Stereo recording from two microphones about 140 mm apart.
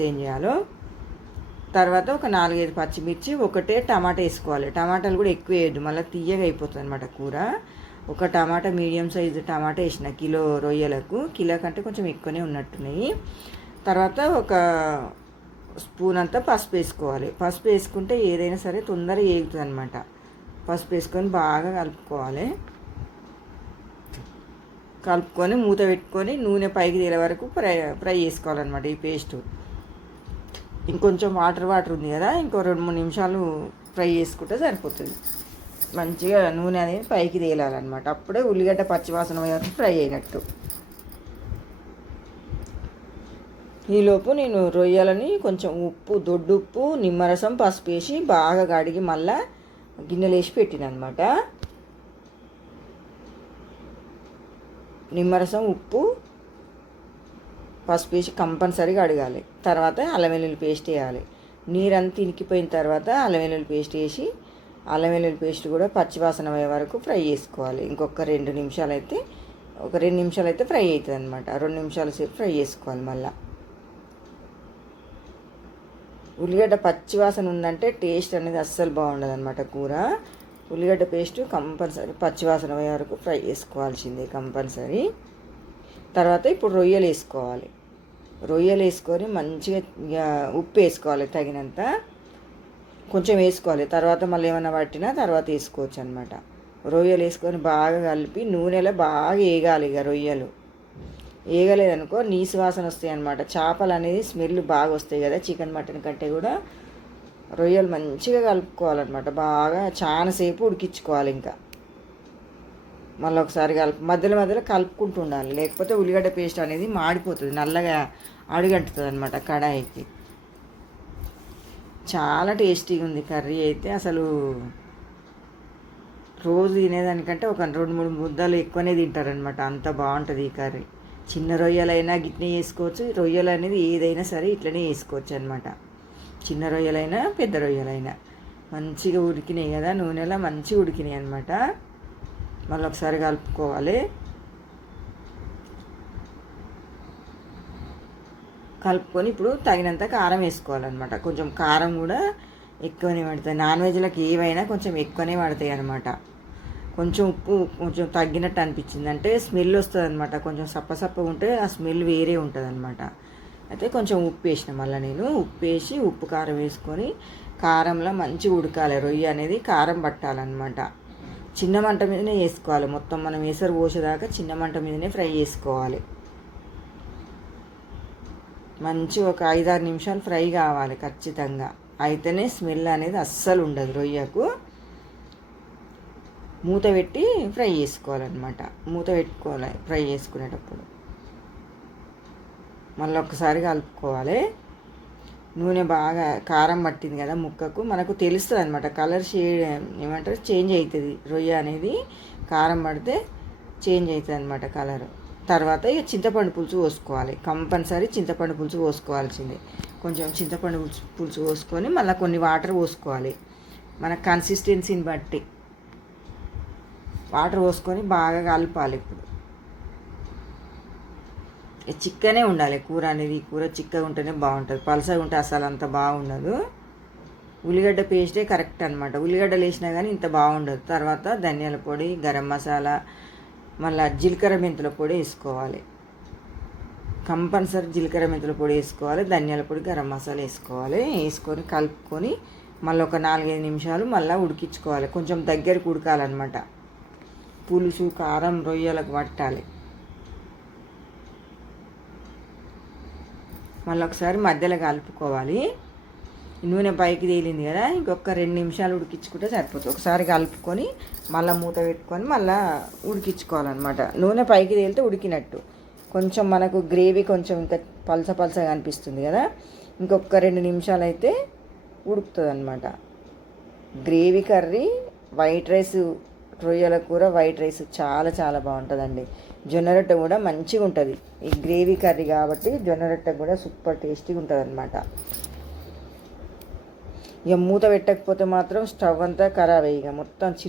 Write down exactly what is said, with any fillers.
ఏం చేయాలో. తర్వాత ఒక నాలుగైదు పచ్చిమిర్చి, ఒకటే టమాటా వేసుకోవాలి. టమాటాలు కూడా ఎక్కువ వేయద్దు, మళ్ళీ తీయగా అయిపోతుంది అనమాట కూర. ఒక టమాటా మీడియం సైజు టమాటా వేసిన కిలో రొయ్యలకు, కిలో కంటే కొంచెం ఎక్కువనే ఉన్నట్టున్నాయి. తర్వాత ఒక స్పూన్ అంతా పసుపు వేసుకోవాలి. పసుపు వేసుకుంటే ఏదైనా సరే తొందరగా వేగుతుంది అనమాట. పసుపు వేసుకొని బాగా కలుపుకోవాలి. కలుపుకొని మూత పెట్టుకొని నూనె పైకి తేలే వరకు ఫ్రై ఫ్రై చేసుకోవాలన్నమాట ఈ పేస్టు. ఇంకొంచెం వాటర్ వాటర్ ఉంది కదా, ఇంకో రెండు మూడు నిమిషాలు ఫ్రై చేసుకుంటే సరిపోతుంది. మంచిగా నూనె అనేది పైకి తేలాలన్నమాట. అప్పుడే ఉల్లిగడ్డ పచ్చివాసన వరకు ఫ్రై అయినట్టు. ఈలోపు నేను రొయ్యలని కొంచెం ఉప్పు, దొడ్డుప్పు, నిమ్మరసం, పసుపు వేసి బాగా కడిగి మళ్ళా గిన్నెలు వేసి పెట్టిన అనమాట. నిమ్మరసం, ఉప్పు, పసుపు వేసి కంపల్సరీగా కడగాలి. తర్వాత అల్లం వెల్లుల్లి పేస్ట్ వేయాలి. నీరంతా ఇనికిపోయిన తర్వాత అల్లం వెల్లుల్లి పేస్ట్ వేసి అల్లం వెల్లుల్లి పేస్ట్ కూడా పచ్చివాసన అయ్యే వరకు ఫ్రై చేసుకోవాలి. ఇంకొక రెండు నిమిషాలు అయితే ఒక రెండు నిమిషాలు అయితే ఫ్రై అవుతుంది అనమాట. రెండు నిమిషాల సేపు ఫ్రై చేసుకోవాలి. మళ్ళీ ఉల్లిగడ్డ పచ్చివాసన ఉందంటే టేస్ట్ అనేది అస్సలు బాగుండదు అనమాట కూర. ఉల్లిగడ్డ పేస్ట్ కంపల్సరీ పచ్చివాసన అయ్యే వరకు ఫ్రై చేసుకోవాల్సిందే కంపల్సరీ. తర్వాత ఇప్పుడు రొయ్యలు వేసుకోవాలి. రొయ్యలు వేసుకొని మంచిగా ఉప్పు వేసుకోవాలి తగినంత, కొంచెం వేసుకోవాలి. తర్వాత మళ్ళీ ఏమైనా పట్టినా తర్వాత వేసుకోవచ్చు అనమాట. రొయ్యలు వేసుకొని బాగా కలిపి నూనెలో బాగా వేగాలి. ఇక రొయ్యలు వేగలేదనుకో నీసు వాసన వస్తాయి అనమాట. చేపలు అనేది స్మెల్ బాగా వస్తాయి కదా చికెన్ మటన్ కంటే కూడా. రొయ్యలు మంచిగా కలుపుకోవాలన్నమాట. బాగా చాలాసేపు ఉడికించుకోవాలి. ఇంకా మళ్ళీ ఒకసారి కలుపు మధ్యలో మధ్యలో కలుపుకుంటూ ఉండాలి. లేకపోతే ఉల్లిగడ్డ పేస్ట్ అనేది మాడిపోతుంది, నల్లగా అడుగంటుతుంది అనమాట కడాయికి. చాలా టేస్టీగా ఉంది కర్రీ అయితే. అసలు రోజు తినేదానికంటే ఒక రెండు మూడు ముద్దలు ఎక్కువనే తింటారనమాట. అంత బాగుంటుంది ఈ కర్రీ. చిన్న రొయ్యలైనా గిట్నే వేసుకోవచ్చు. రొయ్యలు అనేది ఏదైనా సరే ఇట్లనే వేసుకోవచ్చు అనమాట. చిన్న రొయ్యలైనా పెద్ద రొయ్యలైనా మంచిగా ఉడికినాయి కదా, నూనెలో మంచిగా ఉడికినాయి అనమాట. మళ్ళీ ఒకసారి కలుపుకోవాలి. కలుపుకొని ఇప్పుడు తగినంత కారం వేసుకోవాలన్నమాట. కొంచెం కారం కూడా ఎక్కువనే పడతాయి. నాన్ వెజ్లకు ఏవైనా కొంచెం ఎక్కువనే పడతాయి అనమాట. కొంచెం ఉప్పు కొంచెం తగ్గినట్టు అనిపించింది అంటే స్మెల్ వస్తుంది అనమాట. కొంచెం సప్పసప్పగా ఉంటే ఆ స్మెల్ వేరే ఉంటుంది అనమాట. అయితే కొంచెం ఉప్పు వేసిన మళ్ళీ నేను ఉప్పు వేసి ఉప్పు కారం వేసుకొని కారంలో మంచిగా ఉడకాలి. రొయ్య అనేది కారం పట్టాలన్నమాట. చిన్న మంట మీదనే వేసుకోవాలి. మొత్తం మనం ఎసరు పోసేదాకా చిన్న మంట మీదనే ఫ్రై చేసుకోవాలి. మంచి ఒక ఐదారు నిమిషాలు ఫ్రై కావాలి ఖచ్చితంగా. అయితేనే స్మెల్ అనేది అస్సలు ఉండదు రొయ్యకు. మూత పెట్టి ఫ్రై చేసుకోవాలన్నమాట. మూత పెట్టుకోవాలి ఫ్రై చేసుకునేటప్పుడు. మళ్ళీ ఒకసారి కలుపుకోవాలి. నూనె బాగా కారం పట్టింది కదా ముక్కకు, మనకు తెలుస్తుంది అనమాట. కలర్ షేడ్ ఏమంటారు చేంజ్ అవుతుంది. రొయ్య అనేది కారం పడితే చేంజ్ అవుతుంది అనమాట కలర్. తర్వాత ఇక చింతపండు పులుసు పోసుకోవాలి. కంపల్సరీ చింతపండు పులుసు పోసుకోవాల్సిందే. కొంచెం చింతపండు పులుసు పులుసు పోసుకొని మళ్ళీ కొన్ని వాటర్ పోసుకోవాలి. మన కన్సిస్టెన్సీని బట్టి వాటర్ పోసుకొని బాగా కలపాలి. ఇప్పుడు చిక్కనే ఉండాలి కూర అనేది. కూర చిక్కగా ఉంటేనే బాగుంటుంది. పలసగా ఉంటే అసలు అంత బాగుండదు. ఉల్లిగడ్డ పేస్టే కరెక్ట్ అనమాట. ఉల్లిగడ్డలు వేసినా కానీ ఇంత బాగుండదు. తర్వాత ధనియాల పొడి, గరం మసాలా, మళ్ళీ జీలకర్ర మెంతుల పొడి వేసుకోవాలి. కంపల్సరీ జీలకర్ర మెంతుల పొడి వేసుకోవాలి. ధనియాల పొడి, గరం మసాలా వేసుకోవాలి. వేసుకొని కలుపుకొని మళ్ళీ ఒక నాలుగైదు నిమిషాలు మళ్ళీ ఉడికించుకోవాలి. కొంచెం దగ్గరికి ఉడకాలన్నమాట. పులుసు కారం రొయ్యలకు పట్టాలి. మళ్ళీ ఒకసారి మధ్యలో కలుపుకోవాలి. నూనె పైకి తేలింది కదా, ఇంకొక రెండు నిమిషాలు ఉడికించుకుంటే సరిపోతుంది. ఒకసారి కలుపుకొని మళ్ళీ మూత పెట్టుకొని మళ్ళీ ఉడికించుకోవాలన్నమాట. నూనె పైకి తేలితే ఉడికినట్టు. కొంచెం మనకు గ్రేవీ కొంచెం ఇంకా పలస పలసగా అనిపిస్తుంది కదా, ఇంకొక రెండు నిమిషాలు అయితే ఉడుకుతుంది అనమాట. గ్రేవీ కర్రీ వైట్ రైస్, రొయ్యల కూర వైట్ రైస్ చాలా చాలా బాగుంటుందండి. జొన్న రొట్టె కూడా మంచిగా ఉంటుంది. ఈ గ్రేవీ కర్రీ కాబట్టి జొన్న రొట్టె కూడా సూపర్ టేస్టీగా ఉంటుంది అనమాట. ఇక మూత పెట్టకపోతే మాత్రం స్టవ్ అంతా ఖరాబ్ అయ్యి ఇక మొత్తం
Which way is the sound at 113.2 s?
Centre (ahead or behind).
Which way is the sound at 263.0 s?
Centre (ahead or behind).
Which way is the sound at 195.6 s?
10° right (ahead or behind).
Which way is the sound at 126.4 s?
15° right (ahead or behind).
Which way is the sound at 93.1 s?
Centre (ahead or behind).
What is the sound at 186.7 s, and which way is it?
Speech, 10° right (ahead or behind).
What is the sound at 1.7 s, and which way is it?
A woman's voice, 10° right (ahead or behind).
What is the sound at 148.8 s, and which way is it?
A woman's voice, 20° right (ahead or behind).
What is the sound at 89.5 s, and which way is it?
Speech, 5° right (ahead or behind).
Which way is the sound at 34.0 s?
Centre (ahead or behind).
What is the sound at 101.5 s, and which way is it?
Speech, centre (ahead or behind).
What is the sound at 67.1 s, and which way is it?
A woman's voice, 5° right (ahead or behind).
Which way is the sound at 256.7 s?
10° right (ahead or behind).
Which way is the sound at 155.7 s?
15° right (ahead or behind).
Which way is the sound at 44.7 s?
5° right (ahead or behind).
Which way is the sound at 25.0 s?
10° right (ahead or behind).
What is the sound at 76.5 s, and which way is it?
Speech, 5° right (ahead or behind).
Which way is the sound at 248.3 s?
15° right (ahead or behind).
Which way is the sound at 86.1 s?
5° right (ahead or behind).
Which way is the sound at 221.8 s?
20° right (ahead or behind).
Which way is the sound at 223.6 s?
20° right (ahead or behind).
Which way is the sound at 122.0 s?
Centre (ahead or behind).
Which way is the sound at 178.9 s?
10° right (ahead or behind).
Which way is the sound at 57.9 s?
5° right (ahead or behind).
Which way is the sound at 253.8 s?
5° right (ahead or behind).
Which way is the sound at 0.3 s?
10° right (ahead or behind).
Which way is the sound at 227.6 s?
15° right (ahead or behind).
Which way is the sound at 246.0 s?
20° right (ahead or behind).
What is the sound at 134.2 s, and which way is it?
A woman's voice, 20° right (ahead or behind).